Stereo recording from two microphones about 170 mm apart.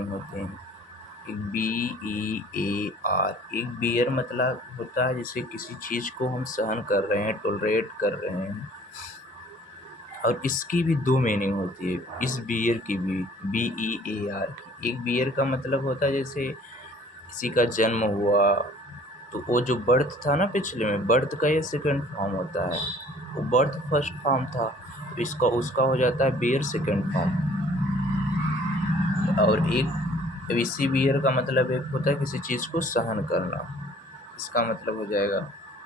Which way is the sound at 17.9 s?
45° left (ahead or behind).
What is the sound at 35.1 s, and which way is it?
Speech, 60° left (ahead or behind).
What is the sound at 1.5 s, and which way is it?
Speech, 55° left (ahead or behind).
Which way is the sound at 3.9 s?
55° left (ahead or behind).